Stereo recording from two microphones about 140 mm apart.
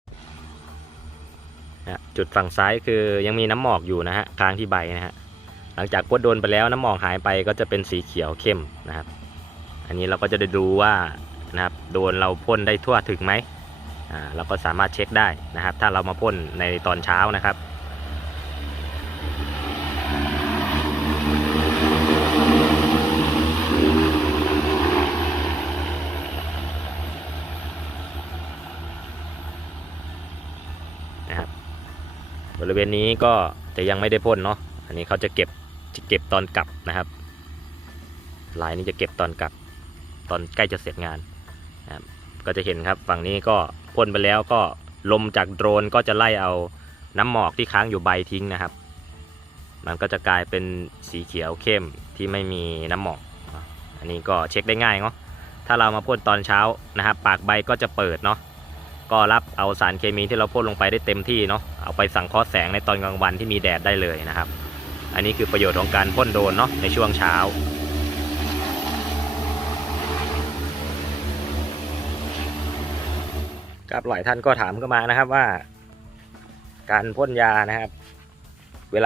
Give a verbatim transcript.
จุดฝั่งซ้ายคือยังมีน้ำหมอกอยู่นะฮะค้างที่ใบนะฮะหลังจากกดโดนไปแล้วน้ำหมอกหายไปก็จะเป็นสีเขียวเข้มนะครับอันนี้เราก็จะได้ดูว่านะครับโดนเราพ่นได้ทั่วถึงไหมอ่าเราก็สามารถเช็คได้นะครับถ้าเรามาพ่นในตอนเช้านะครับนะครับบริเวณนี้ก็จะยังไม่ได้พ่นเนาะอันนี้เขาจะเก็บจะเก็บตอนกลับนะครับลายนี้จะเก็บตอนกลับตอนใกล้จะเสร็จงานนะครับก็จะเห็นครับฝั่งนี้ก็พ่นไปแล้วก็ลมจากโดรนก็จะไล่เอาน้ำหมอกที่ค้างอยู่ใบทิ้งนะครับมันก็จะกลายเป็นสีเขียวเข้มที่ไม่มีน้ำหมอกอันนี้ก็เช็คได้ง่ายเนาะถ้าเรามาพ่นตอนเช้านะครับปากใบก็จะเปิดเนาะก็รับเอาสารเคมีที่เราพ่นลงไปได้เต็มที่เนาะเอาไปสังเคราะห์แสงในตอนกลางวันที่มีแดดได้เลยนะครับอันนี้คือประโยชน์ของการพ่นโดรนเนาะในช่วงเช้าครับหลายท่านก็ถามเข้ามานะครับว่าการพ่นยานะครับ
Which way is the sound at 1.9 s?
15° left (ahead or behind).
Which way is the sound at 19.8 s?
10° left (ahead or behind).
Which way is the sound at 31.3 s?
15° left (ahead or behind).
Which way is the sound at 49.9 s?
10° left (ahead or behind).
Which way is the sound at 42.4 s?
10° left (ahead or behind).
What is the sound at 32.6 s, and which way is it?
Speech, 10° left (ahead or behind).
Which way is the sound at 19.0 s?
10° left (ahead or behind).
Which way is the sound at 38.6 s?
5° left (ahead or behind).